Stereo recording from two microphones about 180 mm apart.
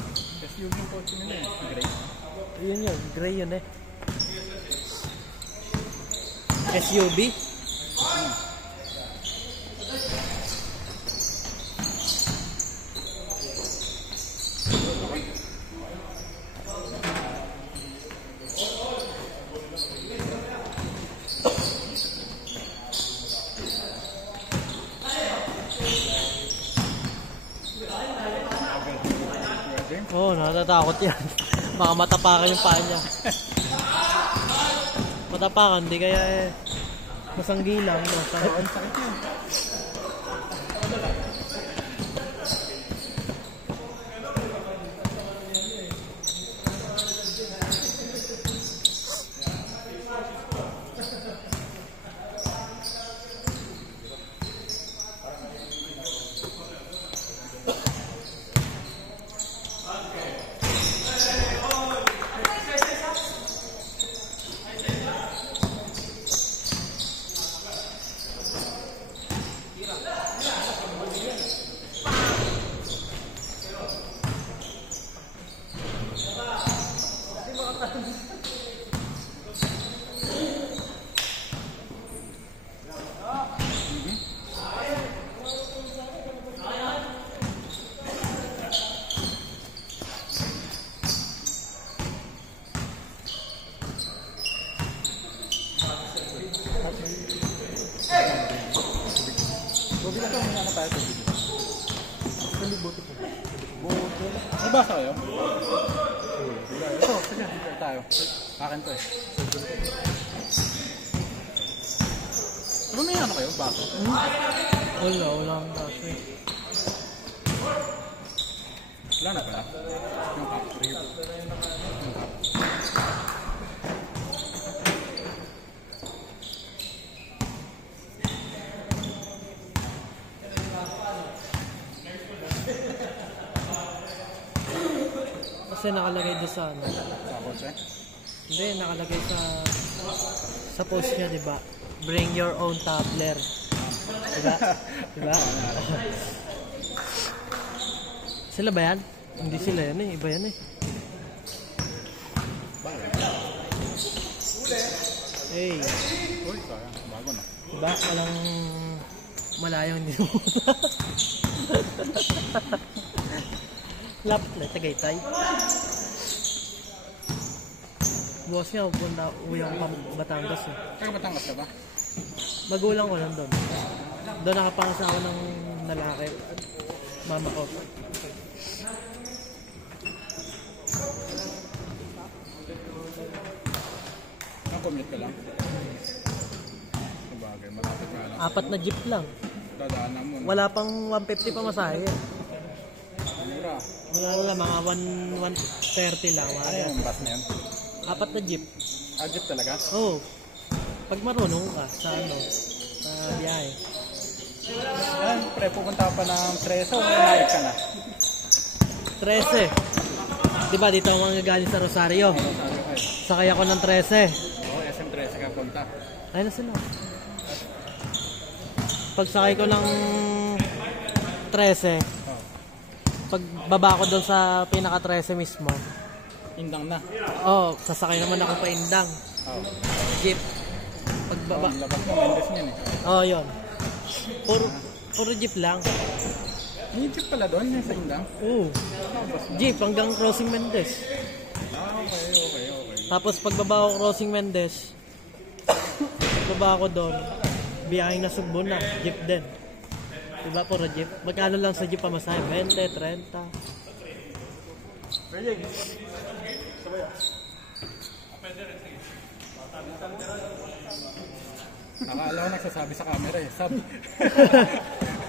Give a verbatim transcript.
Kasi yung kotse nila eh, gray. Yun yun, gray yun eh. S U V? Hmm. Oo, oh, natatakot yan. Baka matapakan yung paa niya. Matapakan, di kaya eh. Masanggi lang. Masanggi. Sakit yun. Basa kayo? Ito, sige, dito tayo. Akin to eh. Ano may ano kayo? Baso? Hmm? Wala, wala akong baso eh. Wala na pala? Yung cup, three. Yung cup. Kasi nakalagay doon sa ano? Sa kotse? Hindi, nakalagay sa sa post niya, diba? Bring your own tumbler. Diba? Diba? Sila ba yan? Hindi sila yan eh. Iba yan eh. Hey. Uy, sayang. Bago na. Diba? Walang malayo hindi mo. Lapit na, Tagaytay. Bukas niya, punta uyang pang Batangas eh. Taga Batangas ka ba? Magulang ko lang doon. Doon nakapangas ako ng lalaki. Mama ko. Nakakommute ka lang? Sabagay, malapit ka lang. Apat na jeep lang. Dadaanan mo. Wala pang one fifty pa masahe. Mura. Wala lang, mga one thirty lang. Ano yung bus na yun? Apat na jeep. Ah, jeep talaga? Oo. Oh. Pag marunong ka sa ano, sa biyahe. Ay, pre, pupunta pa ng Trece o naik ka na? Trece. Diba dito ako magagaling sa Rosario? Rosario kayo. Sakay ako ng Trece. Oo, S M Trece ka punta. Ayun na sila. Pag sakay ko ng Trece, pag baba ko doon sa pinaka-Trece mismo, Indang na? Oo, oh, sasakay naman ako pa Indang. Oh. Jeep. Pag baba. Oh, labas mo, Mendes niyan eh. Oo, oh, yun. Puro, puro jeep lang. May jeep pala doon, sa Indang? Oo. Jeep hanggang Crossing Mendes. Ah, okay, okay, okay. Tapos pag baba ko Crossing Mendes, baba ako doon, biyahing na Sugbo na, jeep din. Diba, puro jeep? Magkano lang sa jeep pamasahe? twenty, thirty. Pwede. Sabay. Nakakala ko nagsasabi sa camera eh. Sabi.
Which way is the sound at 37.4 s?
50° left (ahead or behind).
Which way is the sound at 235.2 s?
50° left (ahead or behind).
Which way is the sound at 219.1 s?
40° left (ahead or behind).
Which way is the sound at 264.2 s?
55° left (ahead or behind).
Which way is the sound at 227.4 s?
25° right (ahead or behind).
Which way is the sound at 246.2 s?
35° left (ahead or behind).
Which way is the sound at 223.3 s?
30° left (ahead or behind).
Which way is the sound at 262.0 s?
70° left (ahead or behind).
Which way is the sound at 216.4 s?
50° left (ahead or behind).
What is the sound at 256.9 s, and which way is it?
Basketball bounce, 40° right (ahead or behind).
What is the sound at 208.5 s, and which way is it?
Basketball bounce, 35° left (ahead or behind).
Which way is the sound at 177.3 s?
40° left (ahead or behind).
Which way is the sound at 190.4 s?
15° left (ahead or behind).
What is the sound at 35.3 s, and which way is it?
Speech, 35° left (ahead or behind).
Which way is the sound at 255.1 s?
25° right (ahead or behind).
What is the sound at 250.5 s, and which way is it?
Speech, 45° left (ahead or behind).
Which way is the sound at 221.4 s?
30° left (ahead or behind).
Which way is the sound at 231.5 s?
50° right (ahead or behind).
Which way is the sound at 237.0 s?
65° left (ahead or behind).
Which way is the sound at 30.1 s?
50° left (ahead or behind).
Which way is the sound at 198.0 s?
35° right (ahead or behind).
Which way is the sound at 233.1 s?
30° left (ahead or behind).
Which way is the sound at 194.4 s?
40° right (ahead or behind).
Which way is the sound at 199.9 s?
35° right (ahead or behind).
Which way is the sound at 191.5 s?
5° right (ahead or behind).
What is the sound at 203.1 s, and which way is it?
Speech, 45° right (ahead or behind).